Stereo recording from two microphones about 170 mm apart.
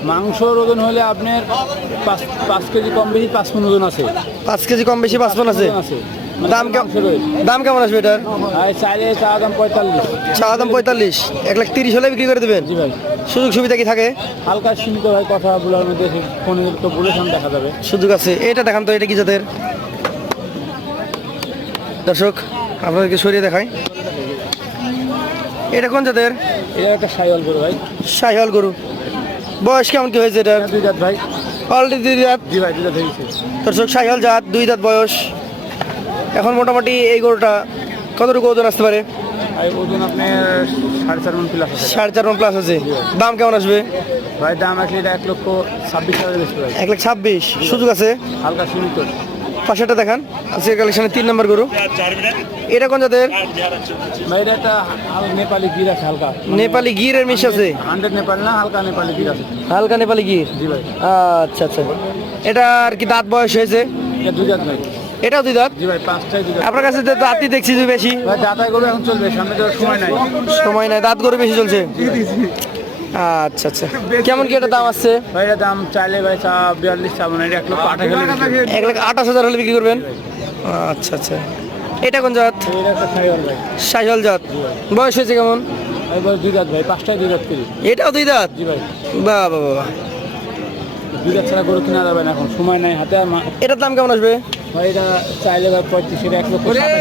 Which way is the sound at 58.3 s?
30° left (ahead or behind).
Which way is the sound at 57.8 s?
25° left (ahead or behind).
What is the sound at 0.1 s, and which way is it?
A man's voice, 30° left (ahead or behind).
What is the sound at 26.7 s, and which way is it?
Speech, 30° left (ahead or behind).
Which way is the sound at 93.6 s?
10° left (ahead or behind).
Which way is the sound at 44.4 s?
20° left (ahead or behind).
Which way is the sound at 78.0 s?
10° left (ahead or behind).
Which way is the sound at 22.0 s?
20° right (ahead or behind).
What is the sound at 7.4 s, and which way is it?
Speech, 10° left (ahead or behind).